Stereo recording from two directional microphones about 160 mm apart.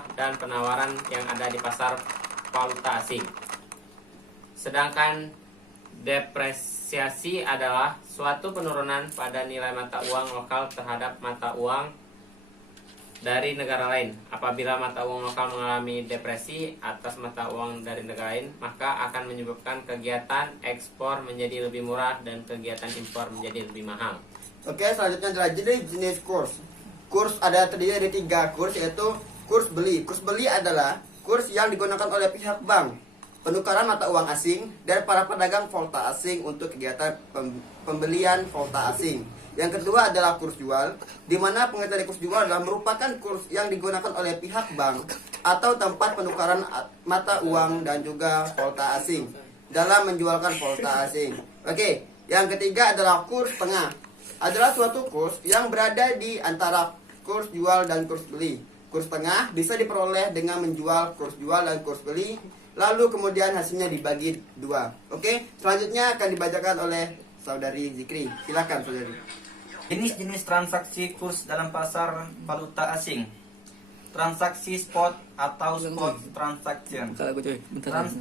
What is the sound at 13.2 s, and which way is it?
Speech, centre (ahead or behind).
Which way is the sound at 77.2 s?
90° right.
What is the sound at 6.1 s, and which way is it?
Speech, 5° right (ahead or behind).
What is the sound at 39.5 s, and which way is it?
Speech, 20° right (ahead or behind).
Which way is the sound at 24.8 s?
20° right (ahead or behind).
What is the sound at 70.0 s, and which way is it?
Speech, 10° left (ahead or behind).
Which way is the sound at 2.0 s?
70° right (ahead or behind).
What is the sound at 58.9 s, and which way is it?
Speech, 20° right (ahead or behind).